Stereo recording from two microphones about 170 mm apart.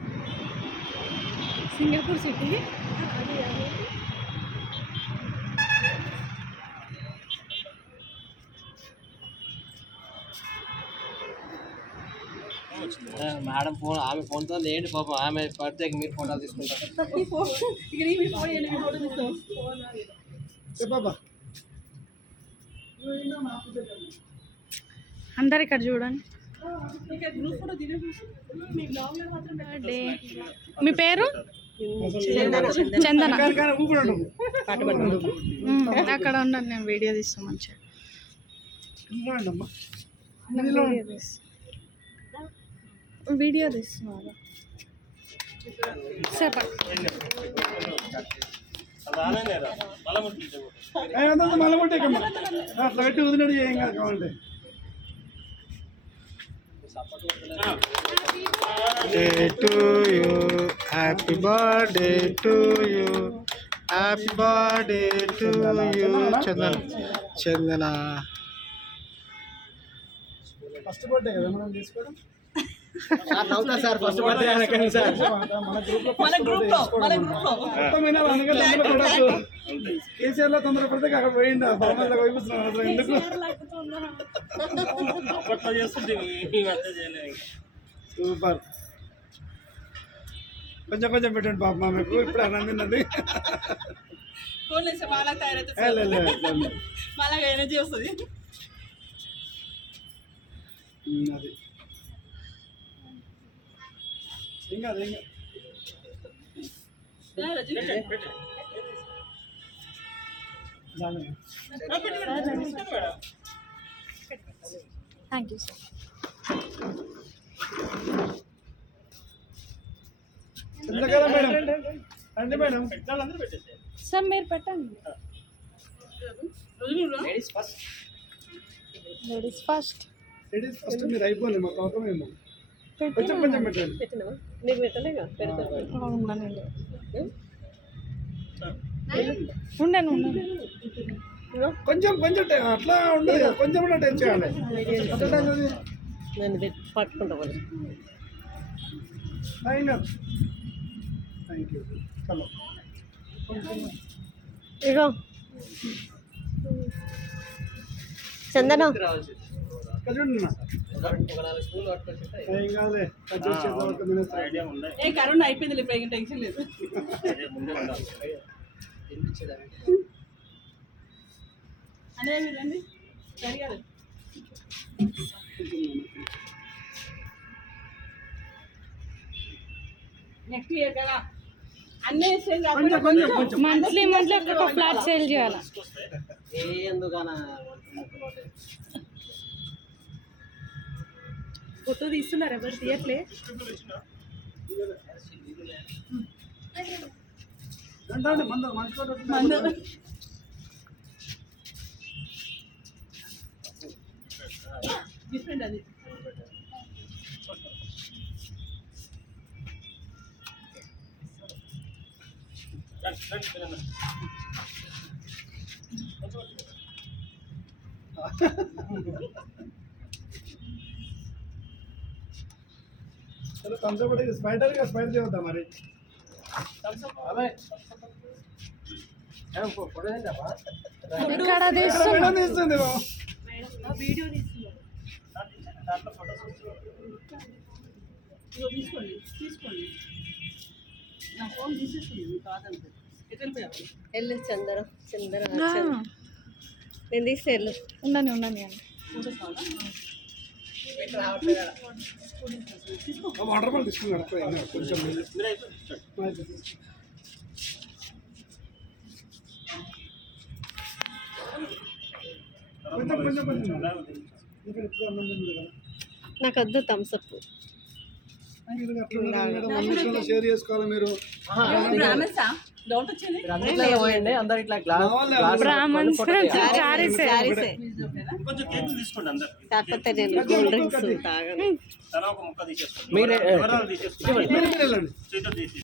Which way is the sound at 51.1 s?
55° left (ahead or behind).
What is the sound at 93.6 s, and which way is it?
Speech, 50° left (ahead or behind).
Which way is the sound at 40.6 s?
55° left (ahead or behind).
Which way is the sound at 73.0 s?
10° left (ahead or behind).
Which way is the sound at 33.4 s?
70° left (ahead or behind).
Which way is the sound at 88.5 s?
75° left (ahead or behind).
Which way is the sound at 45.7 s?
15° right (ahead or behind).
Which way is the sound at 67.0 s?
5° left (ahead or behind).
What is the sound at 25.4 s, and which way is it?
A man's voice, 10° left (ahead or behind).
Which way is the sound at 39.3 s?
55° left (ahead or behind).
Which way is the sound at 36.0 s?
Centre (ahead or behind).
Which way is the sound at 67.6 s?
Centre (ahead or behind).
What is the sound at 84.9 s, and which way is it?
Speech, 65° left (ahead or behind).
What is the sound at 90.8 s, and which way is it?
A man's voice, 70° left (ahead or behind).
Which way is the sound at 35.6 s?
15° right (ahead or behind).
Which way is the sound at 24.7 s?
10° left (ahead or behind).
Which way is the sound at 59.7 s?
Centre (ahead or behind).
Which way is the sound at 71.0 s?
35° left (ahead or behind).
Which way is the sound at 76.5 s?
15° left (ahead or behind).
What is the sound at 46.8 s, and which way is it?
A man's voice, 65° left (ahead or behind).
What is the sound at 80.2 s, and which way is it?
A man's voice, 65° left (ahead or behind).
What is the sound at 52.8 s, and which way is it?
A man's voice, 60° left (ahead or behind).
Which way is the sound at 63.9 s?
Centre (ahead or behind).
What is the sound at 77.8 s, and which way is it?
Speech, 65° left (ahead or behind).